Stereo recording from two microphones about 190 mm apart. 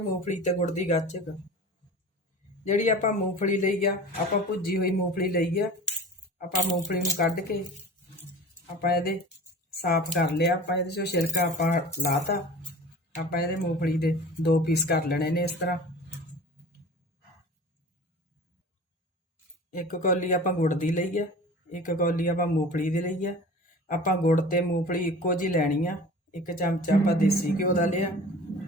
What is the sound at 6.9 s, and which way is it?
Speech, 50° left (ahead or behind).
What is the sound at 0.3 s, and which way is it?
Speech, 40° left (ahead or behind).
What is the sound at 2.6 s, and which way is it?
Speech, 40° left (ahead or behind).